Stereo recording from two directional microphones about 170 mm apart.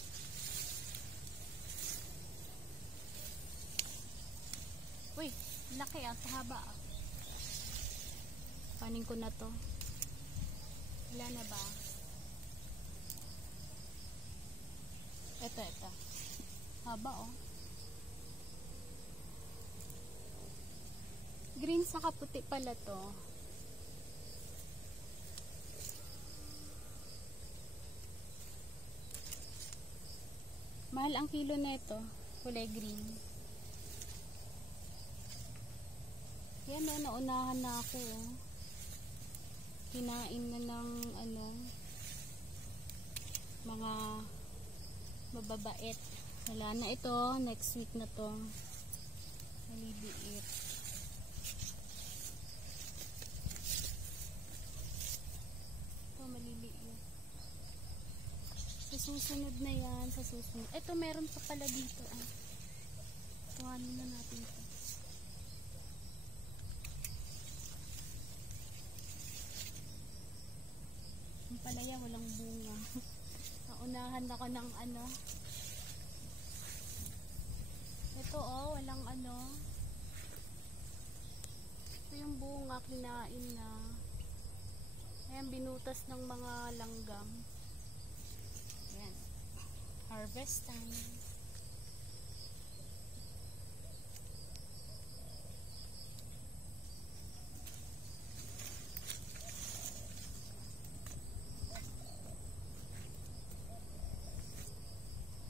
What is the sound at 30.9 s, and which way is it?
Speech, 30° left (ahead or behind).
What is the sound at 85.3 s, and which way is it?
Speech, centre (ahead or behind).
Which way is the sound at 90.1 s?
15° left (ahead or behind).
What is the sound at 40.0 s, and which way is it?
Speech, 35° left (ahead or behind).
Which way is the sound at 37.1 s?
30° left (ahead or behind).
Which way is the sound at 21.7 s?
5° right (ahead or behind).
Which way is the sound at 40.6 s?
25° left (ahead or behind).